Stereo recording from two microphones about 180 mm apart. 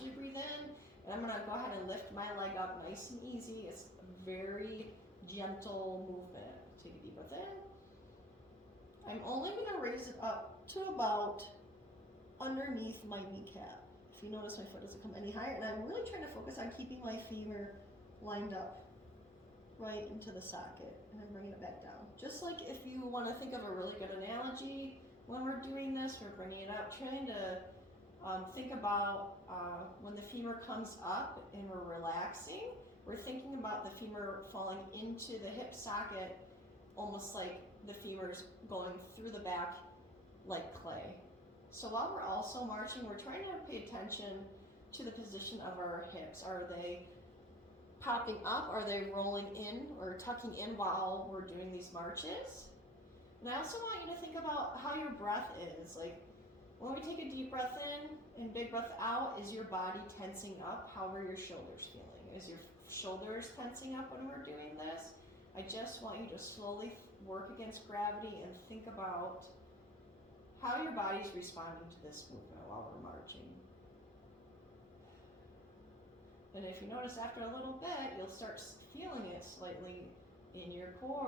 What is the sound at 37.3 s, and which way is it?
A woman's voice, 15° left (ahead or behind).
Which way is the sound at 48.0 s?
15° left (ahead or behind).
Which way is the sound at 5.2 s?
15° left (ahead or behind).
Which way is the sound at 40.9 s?
15° left (ahead or behind).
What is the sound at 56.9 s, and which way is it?
A woman's voice, 15° left (ahead or behind).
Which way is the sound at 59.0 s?
15° left (ahead or behind).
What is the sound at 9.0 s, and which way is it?
A woman's voice, 15° left (ahead or behind).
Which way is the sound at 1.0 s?
15° left (ahead or behind).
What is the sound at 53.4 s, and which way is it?
A woman's voice, 15° left (ahead or behind).